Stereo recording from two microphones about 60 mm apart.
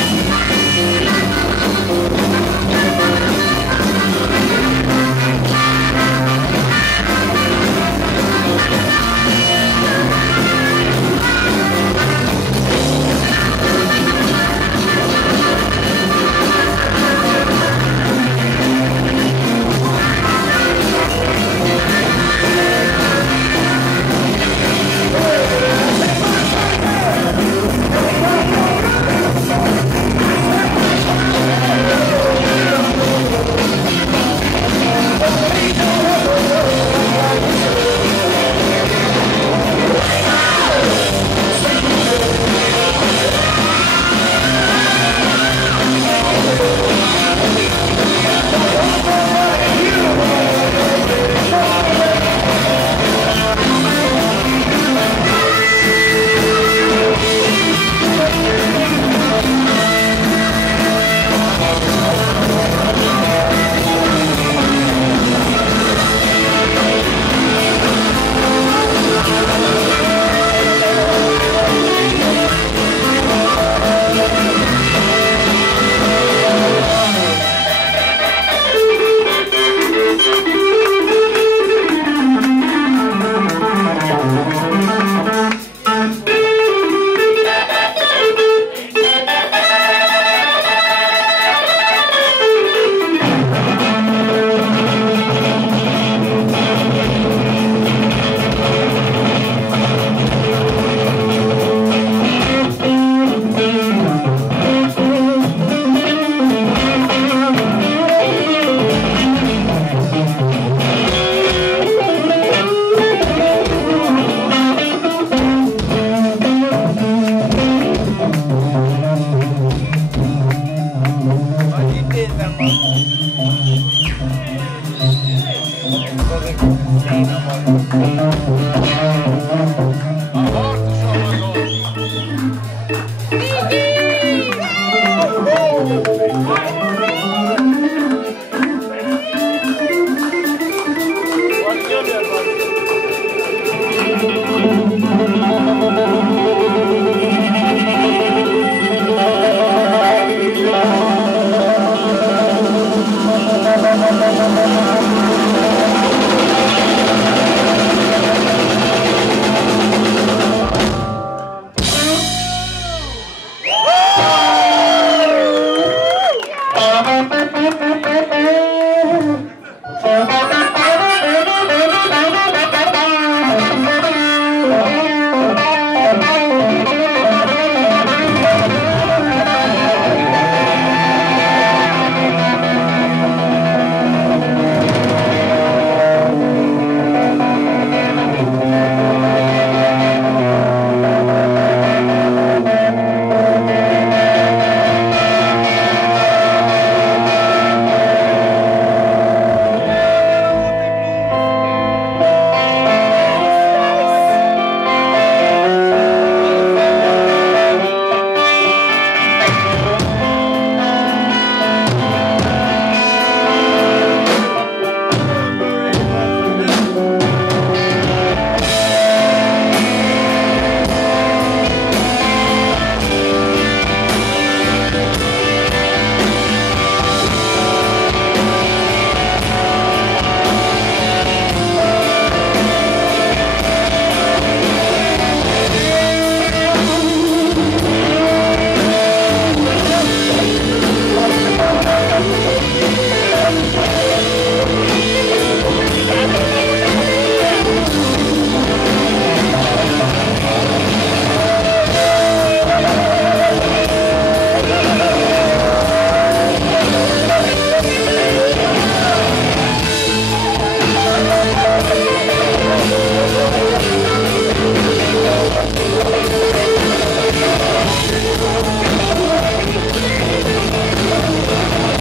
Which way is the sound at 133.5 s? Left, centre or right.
Right.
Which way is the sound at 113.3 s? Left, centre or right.
Right.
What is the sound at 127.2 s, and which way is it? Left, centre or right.
Music, right.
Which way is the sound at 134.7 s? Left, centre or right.
Centre.